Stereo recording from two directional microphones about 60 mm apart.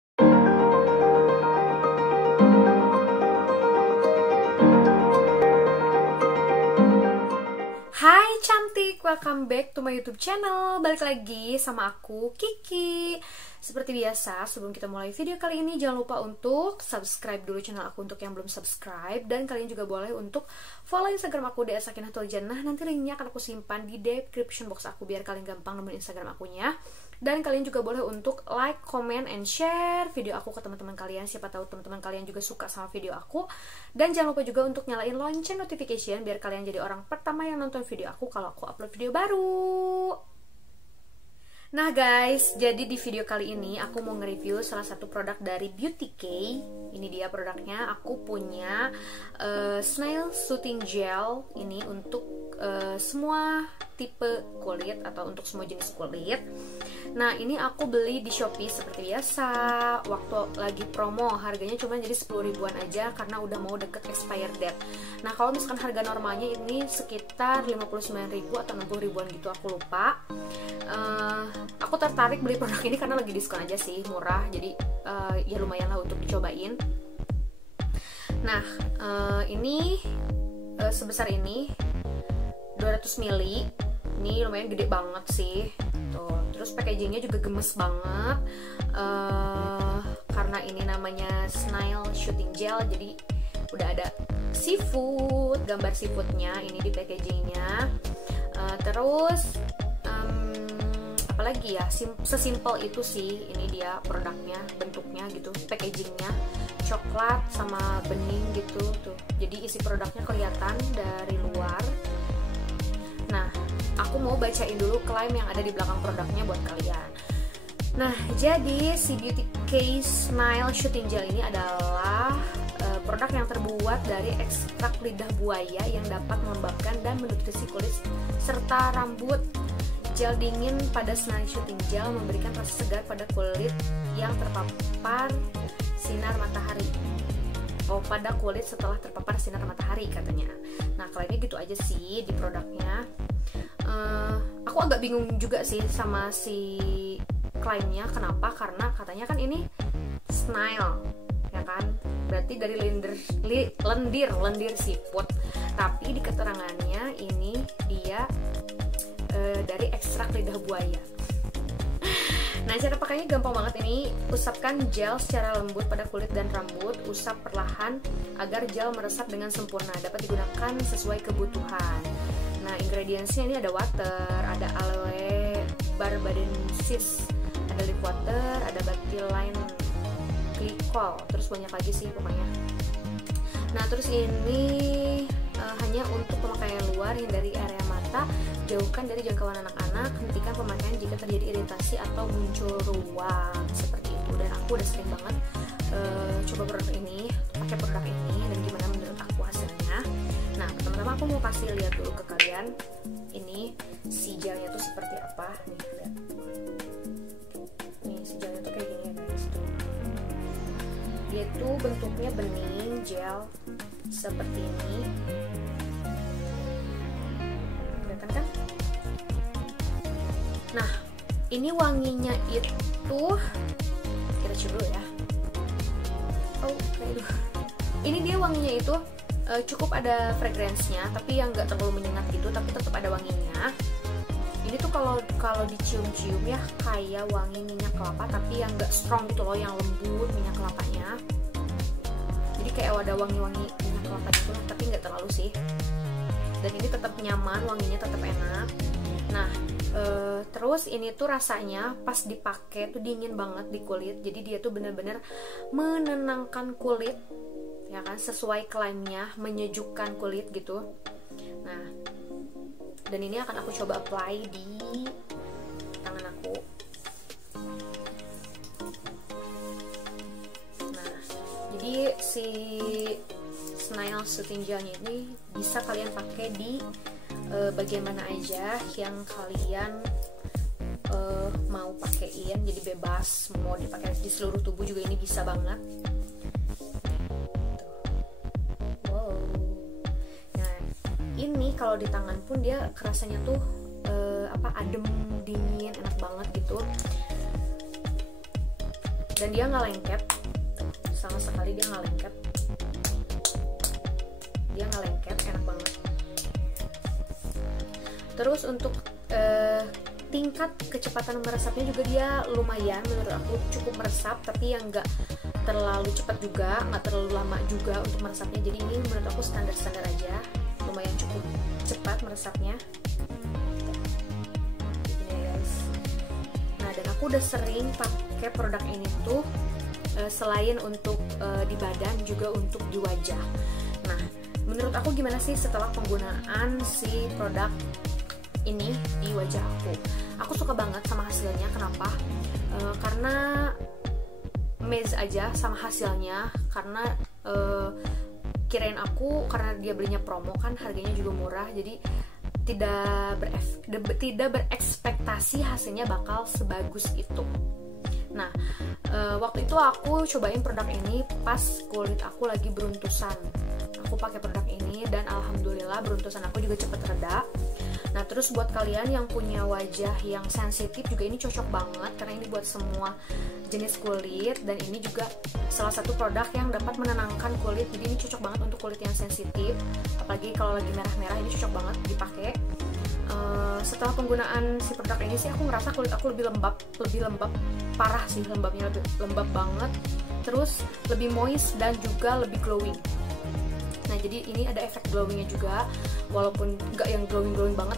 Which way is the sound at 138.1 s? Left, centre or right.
Right.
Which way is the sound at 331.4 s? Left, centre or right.
Centre.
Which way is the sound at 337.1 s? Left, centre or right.
Centre.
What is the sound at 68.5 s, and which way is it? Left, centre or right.
Speech, centre.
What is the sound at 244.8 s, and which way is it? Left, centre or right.
Speech, centre.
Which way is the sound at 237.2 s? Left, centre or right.
Centre.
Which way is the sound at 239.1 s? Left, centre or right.
Centre.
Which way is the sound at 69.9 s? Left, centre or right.
Centre.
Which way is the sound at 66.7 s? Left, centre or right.
Right.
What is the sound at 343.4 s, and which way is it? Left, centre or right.
A woman's voice, right.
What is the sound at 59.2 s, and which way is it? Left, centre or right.
Speech, centre.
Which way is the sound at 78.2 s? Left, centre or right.
Centre.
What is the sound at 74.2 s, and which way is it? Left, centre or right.
Speech, centre.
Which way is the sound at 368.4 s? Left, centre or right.
Centre.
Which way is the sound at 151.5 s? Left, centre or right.
Centre.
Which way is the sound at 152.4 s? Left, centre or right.
Right.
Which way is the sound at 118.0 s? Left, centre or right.
Right.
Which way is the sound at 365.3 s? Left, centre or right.
Centre.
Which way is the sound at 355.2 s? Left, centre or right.
Centre.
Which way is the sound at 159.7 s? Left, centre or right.
Centre.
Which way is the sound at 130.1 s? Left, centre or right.
Right.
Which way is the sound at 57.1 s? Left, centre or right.
Right.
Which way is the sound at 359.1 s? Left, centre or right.
Right.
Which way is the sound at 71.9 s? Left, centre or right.
Right.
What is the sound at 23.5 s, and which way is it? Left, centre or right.
Speech, right.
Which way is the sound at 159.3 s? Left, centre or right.
Centre.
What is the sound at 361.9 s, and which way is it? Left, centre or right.
Speech, centre.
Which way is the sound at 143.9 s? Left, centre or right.
Centre.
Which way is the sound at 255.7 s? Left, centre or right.
Right.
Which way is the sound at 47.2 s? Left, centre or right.
Right.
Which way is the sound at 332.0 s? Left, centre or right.
Centre.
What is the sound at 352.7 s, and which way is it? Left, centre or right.
Speech, right.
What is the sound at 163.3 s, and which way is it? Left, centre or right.
A woman's voice, centre.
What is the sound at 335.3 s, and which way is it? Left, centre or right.
Speech, centre.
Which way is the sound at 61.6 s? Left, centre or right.
Centre.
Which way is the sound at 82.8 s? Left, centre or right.
Centre.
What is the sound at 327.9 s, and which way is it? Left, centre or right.
Speech, centre.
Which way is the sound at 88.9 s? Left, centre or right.
Centre.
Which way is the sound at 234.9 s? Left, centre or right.
Centre.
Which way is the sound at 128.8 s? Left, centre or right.
Centre.